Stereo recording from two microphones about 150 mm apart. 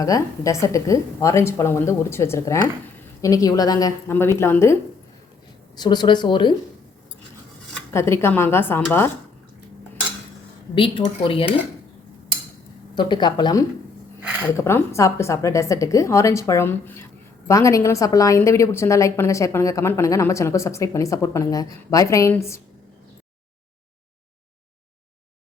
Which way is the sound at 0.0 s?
20° left (ahead or behind).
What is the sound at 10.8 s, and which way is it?
Speech, 40° left (ahead or behind).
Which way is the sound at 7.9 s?
15° left (ahead or behind).